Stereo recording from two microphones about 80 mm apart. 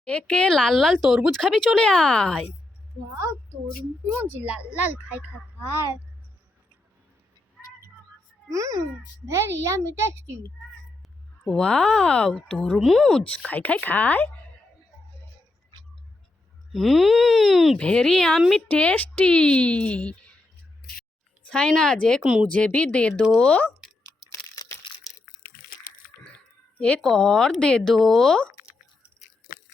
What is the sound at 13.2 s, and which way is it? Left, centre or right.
Speech, centre.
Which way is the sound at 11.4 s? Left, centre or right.
Centre.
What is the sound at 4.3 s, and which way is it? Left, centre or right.
A woman's voice, centre.